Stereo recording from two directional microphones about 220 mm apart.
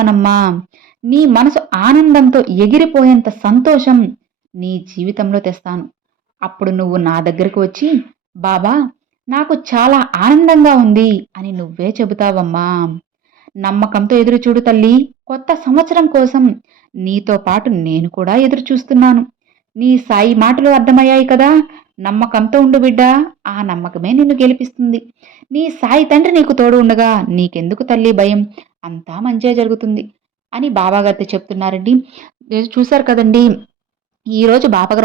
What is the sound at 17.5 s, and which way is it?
A woman's voice, 35° right (ahead or behind).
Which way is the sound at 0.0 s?
40° right (ahead or behind).